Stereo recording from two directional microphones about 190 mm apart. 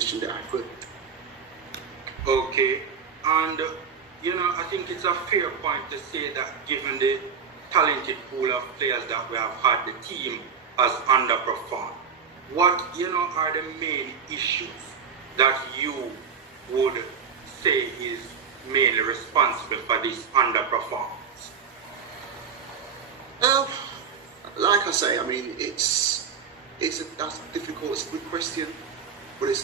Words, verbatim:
the advert. Okay, and you know, I think it's a fair point to say that given the talented pool of players that we have had, the team has underperformed. What, you know, are the main issues that you would say is mainly responsible for this underperformance? Um, like I say, I mean, it's it's a, that's difficult. It's a good question, but it's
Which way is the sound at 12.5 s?
20° right (ahead or behind).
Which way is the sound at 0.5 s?
20° right (ahead or behind).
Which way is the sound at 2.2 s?
20° right (ahead or behind).